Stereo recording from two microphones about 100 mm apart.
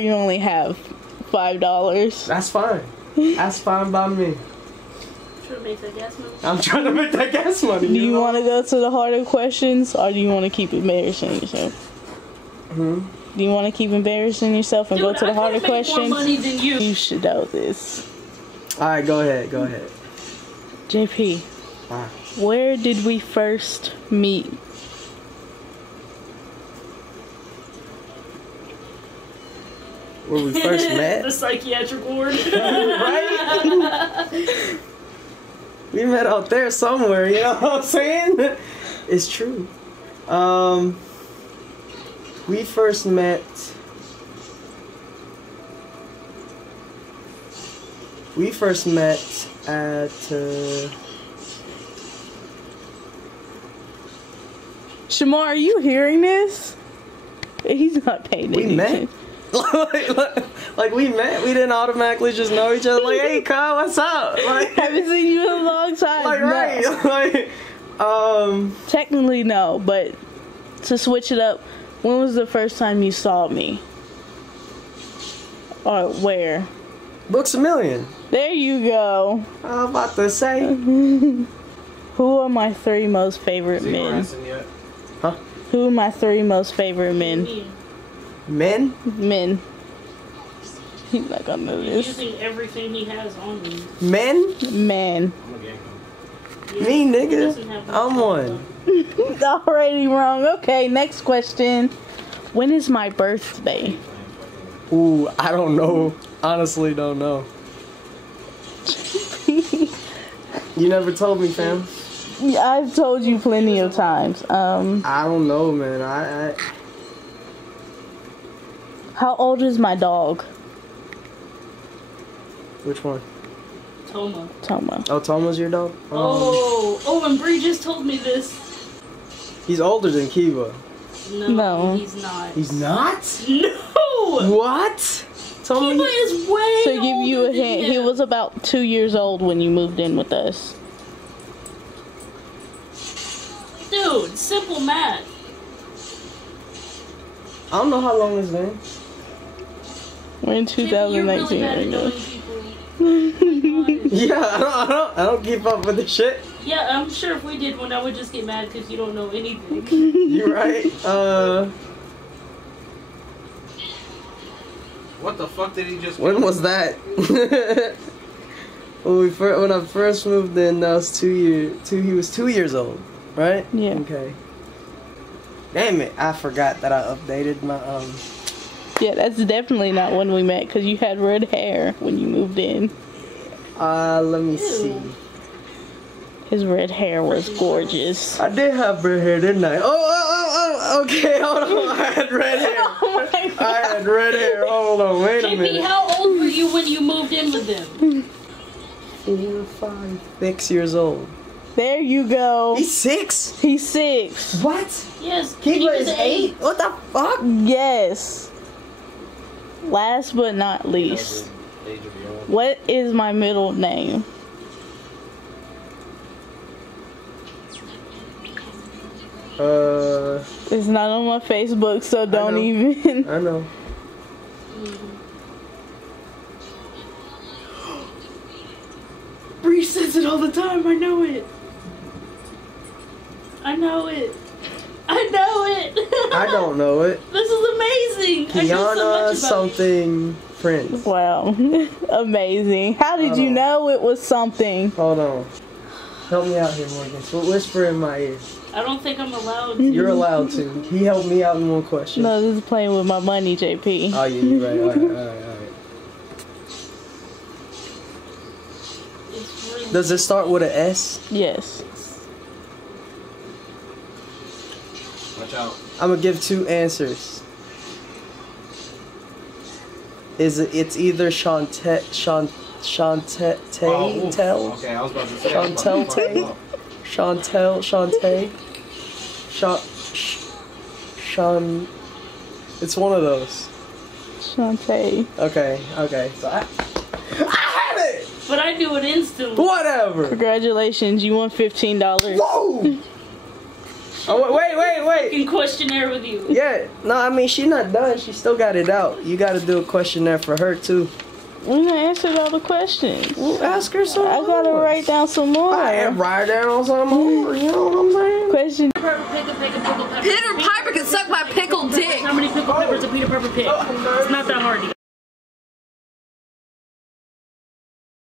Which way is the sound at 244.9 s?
Centre (ahead or behind).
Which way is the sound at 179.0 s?
45° left (ahead or behind).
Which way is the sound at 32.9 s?
5° right (ahead or behind).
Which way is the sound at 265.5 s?
Centre (ahead or behind).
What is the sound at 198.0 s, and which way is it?
Speech, 45° left (ahead or behind).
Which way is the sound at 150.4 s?
40° left (ahead or behind).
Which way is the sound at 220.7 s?
45° left (ahead or behind).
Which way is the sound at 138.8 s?
40° left (ahead or behind).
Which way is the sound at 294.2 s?
Centre (ahead or behind).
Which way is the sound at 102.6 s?
45° left (ahead or behind).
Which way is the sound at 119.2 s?
30° left (ahead or behind).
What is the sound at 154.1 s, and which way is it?
Speech, centre (ahead or behind).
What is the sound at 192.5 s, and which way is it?
Speech, 35° left (ahead or behind).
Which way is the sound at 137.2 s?
50° left (ahead or behind).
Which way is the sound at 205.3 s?
5° right (ahead or behind).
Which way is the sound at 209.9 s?
40° left (ahead or behind).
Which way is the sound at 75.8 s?
45° left (ahead or behind).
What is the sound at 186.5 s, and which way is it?
Speech, 50° left (ahead or behind).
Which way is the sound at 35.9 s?
5° right (ahead or behind).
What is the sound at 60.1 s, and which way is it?
Speech, centre (ahead or behind).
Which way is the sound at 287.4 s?
Centre (ahead or behind).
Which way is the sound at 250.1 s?
Centre (ahead or behind).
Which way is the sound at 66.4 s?
35° left (ahead or behind).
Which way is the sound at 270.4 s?
Centre (ahead or behind).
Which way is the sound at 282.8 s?
Centre (ahead or behind).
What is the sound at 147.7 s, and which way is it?
Speech, centre (ahead or behind).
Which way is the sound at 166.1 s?
5° right (ahead or behind).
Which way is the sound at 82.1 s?
25° left (ahead or behind).